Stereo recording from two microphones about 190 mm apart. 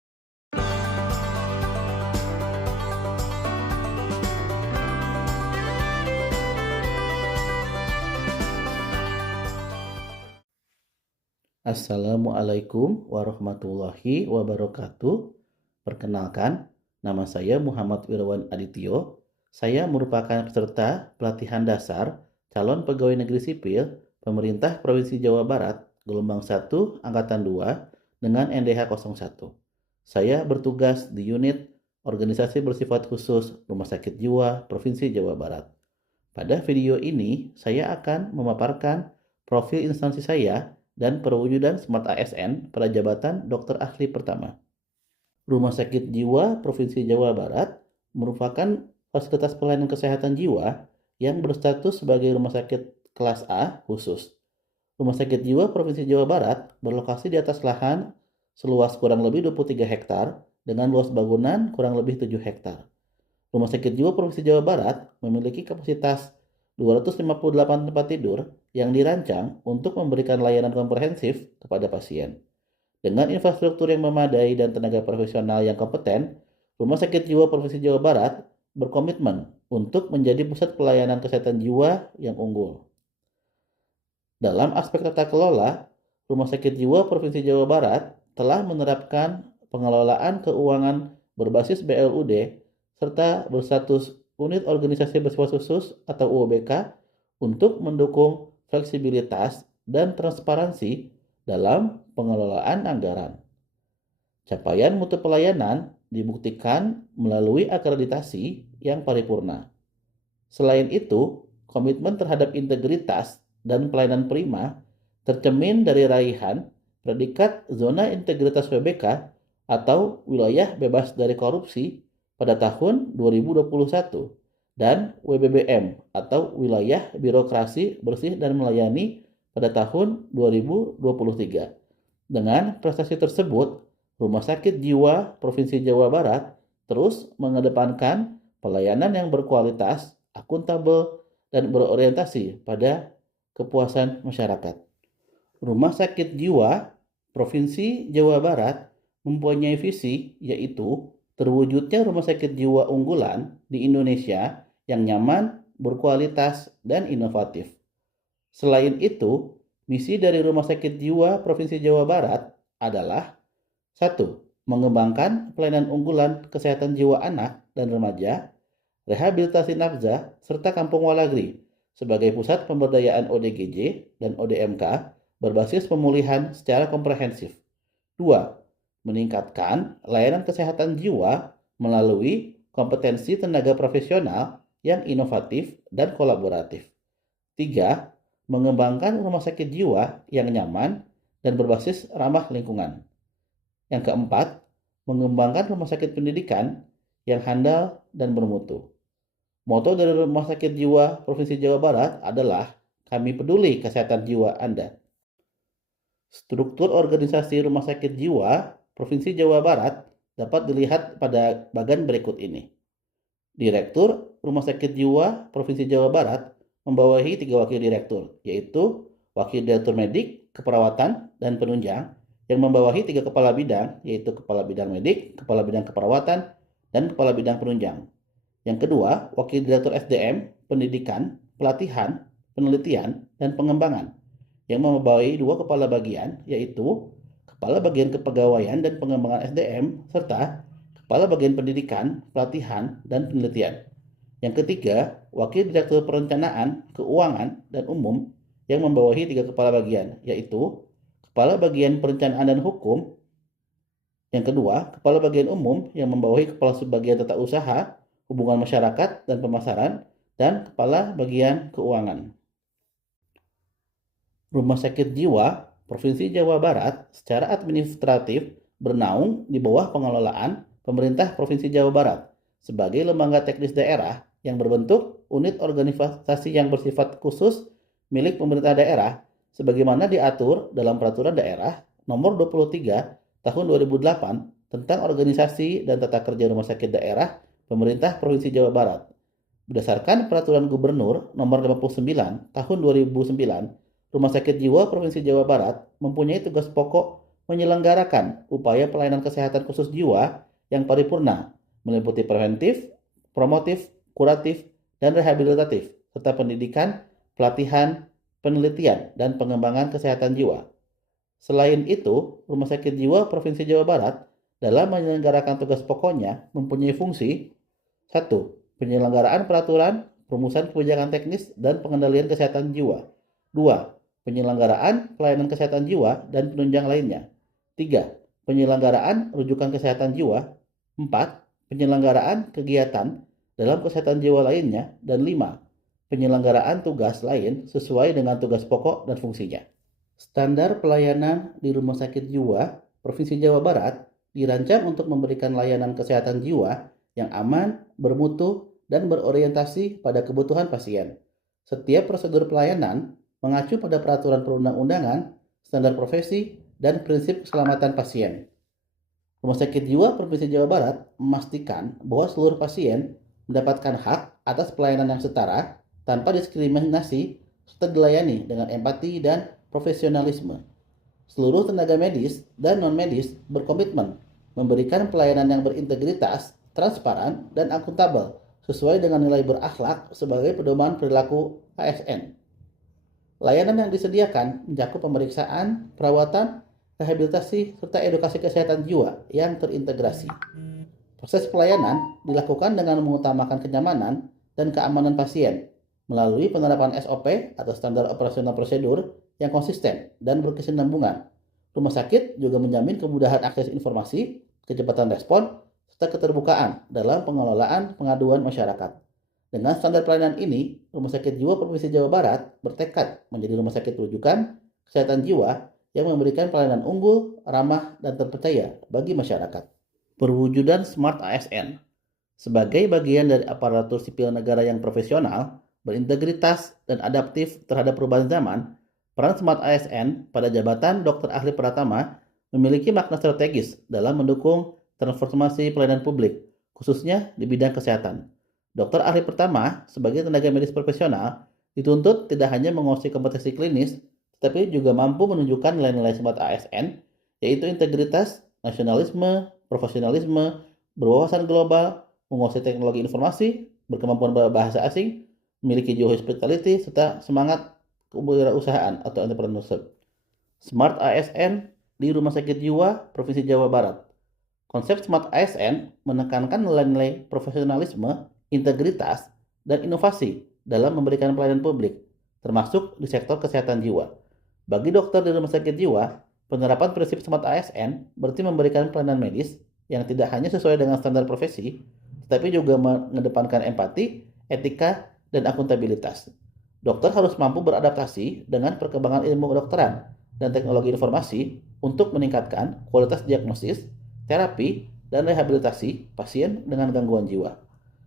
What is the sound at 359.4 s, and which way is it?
Speech, 55° right (ahead or behind).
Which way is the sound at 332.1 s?
45° right (ahead or behind).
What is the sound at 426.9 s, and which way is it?
Speech, 45° right (ahead or behind).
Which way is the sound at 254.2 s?
50° right (ahead or behind).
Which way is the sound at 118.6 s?
45° right (ahead or behind).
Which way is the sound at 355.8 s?
55° right (ahead or behind).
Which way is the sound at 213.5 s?
50° right (ahead or behind).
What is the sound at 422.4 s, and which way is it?
Speech, 45° right (ahead or behind).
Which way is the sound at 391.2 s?
55° right (ahead or behind).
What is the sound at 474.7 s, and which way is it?
Speech, 50° right (ahead or behind).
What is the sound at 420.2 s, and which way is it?
Speech, 40° right (ahead or behind).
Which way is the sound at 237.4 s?
50° right (ahead or behind).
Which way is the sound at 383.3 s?
55° right (ahead or behind).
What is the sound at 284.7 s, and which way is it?
Speech, 50° right (ahead or behind).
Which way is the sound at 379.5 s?
55° right (ahead or behind).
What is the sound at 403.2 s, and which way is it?
Speech, 60° right (ahead or behind).